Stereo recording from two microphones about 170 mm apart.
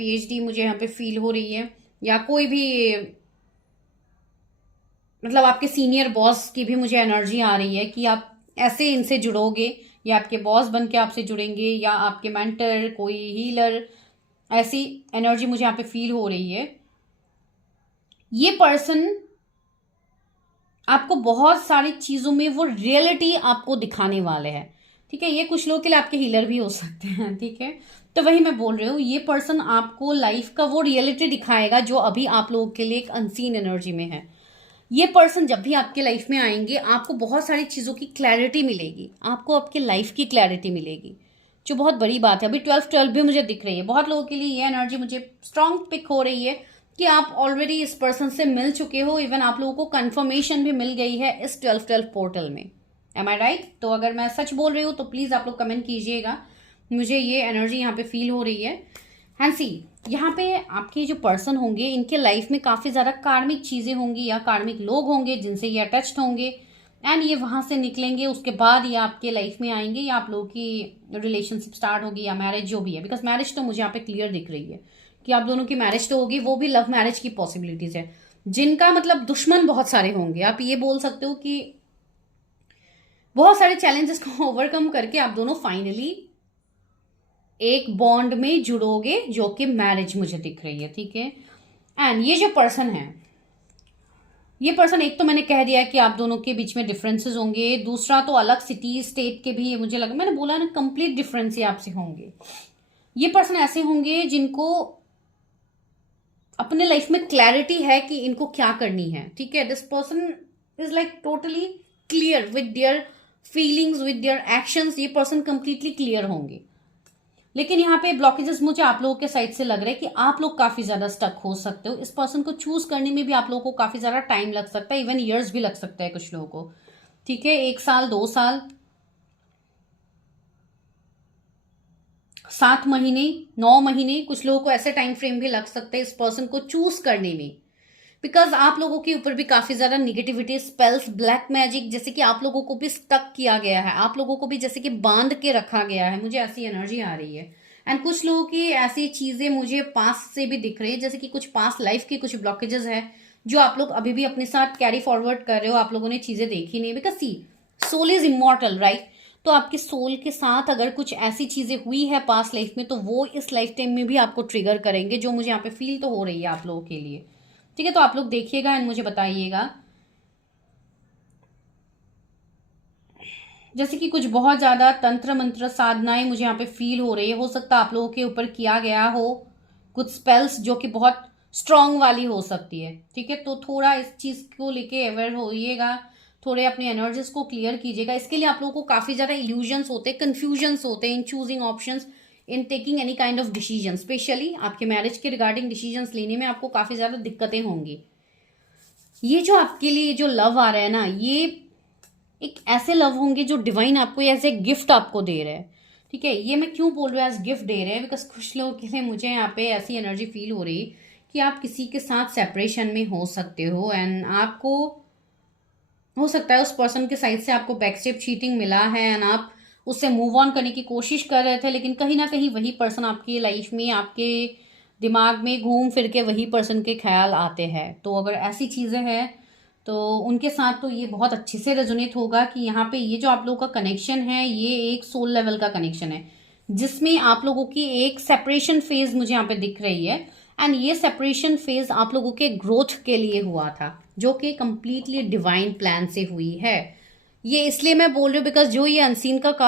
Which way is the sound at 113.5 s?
50° right (ahead or behind).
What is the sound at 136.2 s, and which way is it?
A woman's voice, 50° right (ahead or behind).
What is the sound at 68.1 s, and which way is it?
A woman's voice, 30° right (ahead or behind).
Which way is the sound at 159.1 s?
35° right (ahead or behind).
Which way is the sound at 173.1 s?
35° right (ahead or behind).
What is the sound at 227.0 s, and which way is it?
A woman's voice, 40° right (ahead or behind).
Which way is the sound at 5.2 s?
50° right (ahead or behind).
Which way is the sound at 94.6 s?
45° right (ahead or behind).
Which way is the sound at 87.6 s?
50° right (ahead or behind).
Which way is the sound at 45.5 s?
25° right (ahead or behind).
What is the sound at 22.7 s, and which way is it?
A woman's voice, 40° right (ahead or behind).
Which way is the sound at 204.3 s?
40° right (ahead or behind).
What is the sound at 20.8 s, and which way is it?
A woman's voice, 35° right (ahead or behind).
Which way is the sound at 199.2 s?
45° right (ahead or behind).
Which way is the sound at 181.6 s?
35° right (ahead or behind).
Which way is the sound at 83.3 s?
45° right (ahead or behind).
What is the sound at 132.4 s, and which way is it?
A woman's voice, 35° right (ahead or behind).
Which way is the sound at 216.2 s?
50° right (ahead or behind).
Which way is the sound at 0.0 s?
45° right (ahead or behind).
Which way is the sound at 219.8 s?
45° right (ahead or behind).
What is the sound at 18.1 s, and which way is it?
A woman's voice, 35° right (ahead or behind).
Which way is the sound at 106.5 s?
35° right (ahead or behind).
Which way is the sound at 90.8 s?
30° right (ahead or behind).